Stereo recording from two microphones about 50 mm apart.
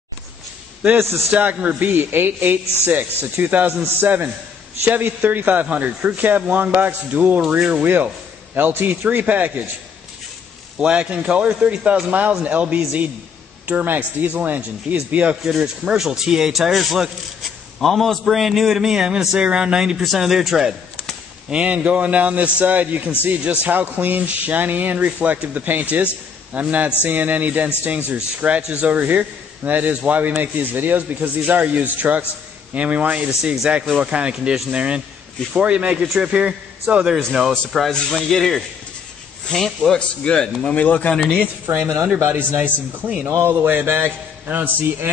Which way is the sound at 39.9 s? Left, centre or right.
Centre.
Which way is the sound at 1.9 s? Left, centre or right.
Right.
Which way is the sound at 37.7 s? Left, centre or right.
Centre.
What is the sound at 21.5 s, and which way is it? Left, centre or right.
A man's voice, right.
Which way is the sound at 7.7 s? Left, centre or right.
Right.